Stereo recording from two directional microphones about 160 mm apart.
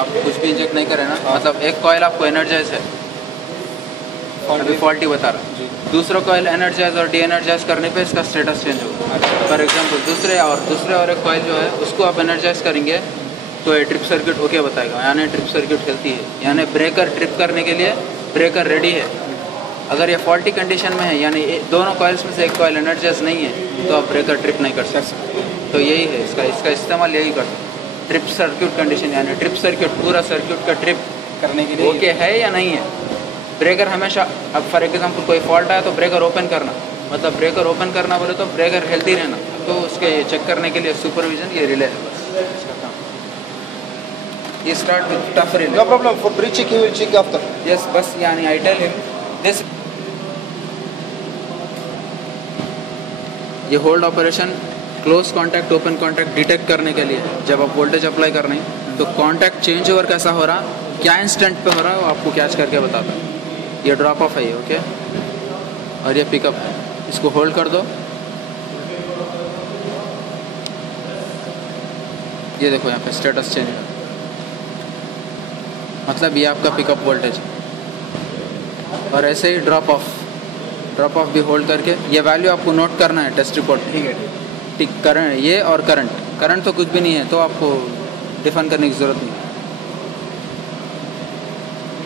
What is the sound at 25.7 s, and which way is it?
Speech, 5° right (ahead or behind).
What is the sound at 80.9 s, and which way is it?
Speech, 60° right (ahead or behind).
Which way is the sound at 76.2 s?
65° right (ahead or behind).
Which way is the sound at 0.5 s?
35° right (ahead or behind).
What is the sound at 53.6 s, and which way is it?
Speech, 70° right (ahead or behind).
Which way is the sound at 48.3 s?
60° right (ahead or behind).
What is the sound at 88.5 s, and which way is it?
Speech, 60° right (ahead or behind).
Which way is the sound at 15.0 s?
5° right (ahead or behind).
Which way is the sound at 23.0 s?
10° right (ahead or behind).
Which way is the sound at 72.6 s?
65° right (ahead or behind).